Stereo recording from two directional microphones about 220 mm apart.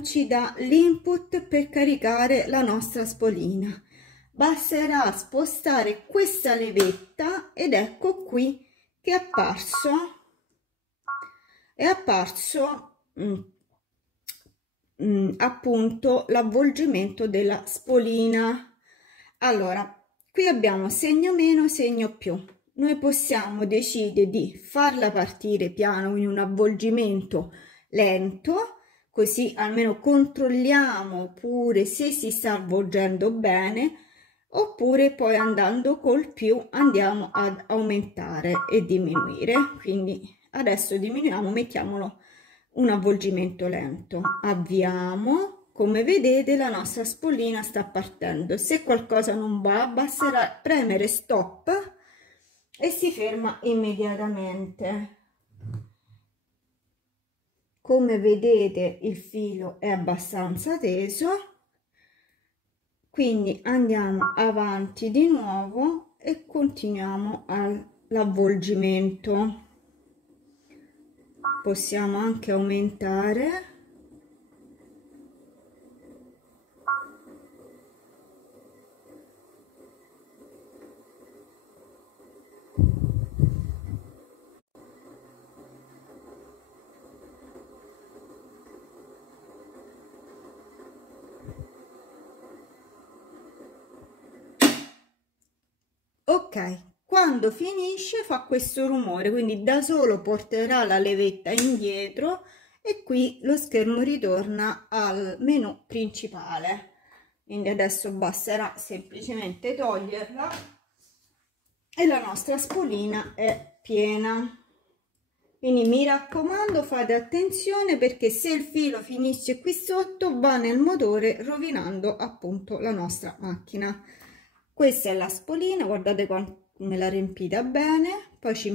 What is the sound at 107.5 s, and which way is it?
Speech, 40° left (ahead or behind).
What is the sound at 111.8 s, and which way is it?
Speech, 35° left (ahead or behind).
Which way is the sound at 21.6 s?
45° left (ahead or behind).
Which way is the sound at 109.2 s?
10° left (ahead or behind).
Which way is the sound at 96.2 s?
35° left (ahead or behind).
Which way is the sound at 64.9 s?
45° left (ahead or behind).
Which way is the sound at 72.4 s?
45° left (ahead or behind).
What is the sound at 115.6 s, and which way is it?
A woman's voice, 40° left (ahead or behind).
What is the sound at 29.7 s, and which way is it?
Speech, 40° left (ahead or behind).